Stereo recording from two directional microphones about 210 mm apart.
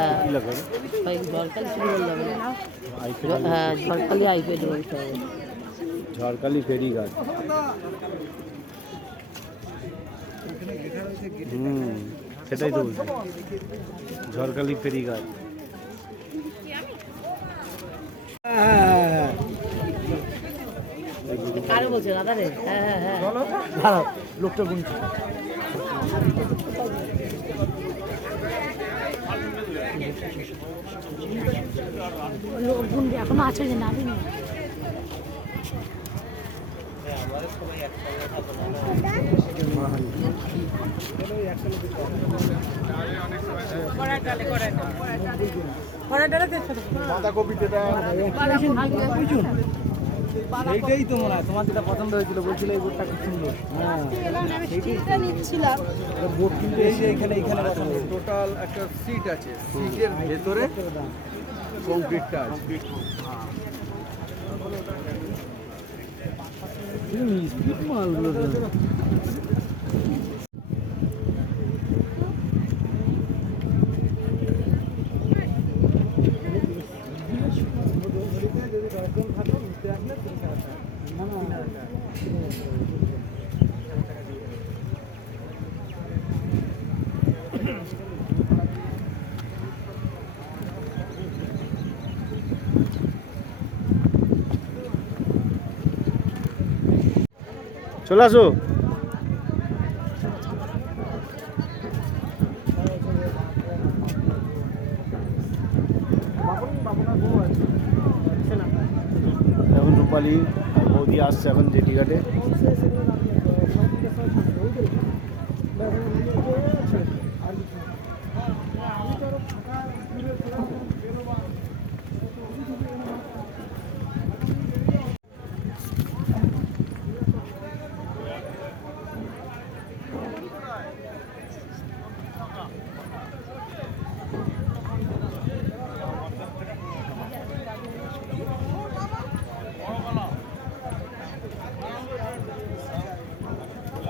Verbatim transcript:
ভাই ঝড়খালি শুরু হয়ে যাবে হ্যাঁ ঝড়খালি আইপেড বলতে হবে ঝড়খালি ফেরিঘাট হুম সেটাই তো বলছি ঝড়খালি ফেরিঘাট কারে বলছে দাদা রে হ্যাঁ হ্যাঁ হ্যাঁ দাঁড়াও লোকটা গুনছি গুনবি এখনো আছে যে নাবি না এইটাই তো মনে হয় তোমার যেটা পছন্দ হয়েছিল বলছিল এই বোটটা খুব সুন্দর হ্যাঁ এইটা নিচ্ছিলাম বোট কিন্তু এই যে এখানে এখানে টোটাল একটা সিট আছে সিটের ভেতরে কংক্রিটটা আছে স্পিড মালগুলো চলে আসো এখন রূপালী বৌদি আসছে এখন জেটি ঘাটে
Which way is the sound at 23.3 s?
10° right (ahead or behind).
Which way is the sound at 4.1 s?
25° left (ahead or behind).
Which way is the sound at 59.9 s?
10° right (ahead or behind).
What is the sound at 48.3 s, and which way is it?
Speech, 10° right (ahead or behind).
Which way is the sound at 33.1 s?
5° right (ahead or behind).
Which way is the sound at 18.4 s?
40° right (ahead or behind).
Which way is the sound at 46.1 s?
15° right (ahead or behind).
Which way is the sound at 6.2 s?
20° left (ahead or behind).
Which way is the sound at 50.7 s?
35° left (ahead or behind).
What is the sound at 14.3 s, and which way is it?
Speech, centre (ahead or behind).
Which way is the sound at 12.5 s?
Centre (ahead or behind).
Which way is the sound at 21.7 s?
35° left (ahead or behind).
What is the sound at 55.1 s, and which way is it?
Speech, 10° right (ahead or behind).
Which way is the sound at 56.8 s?
40° left (ahead or behind).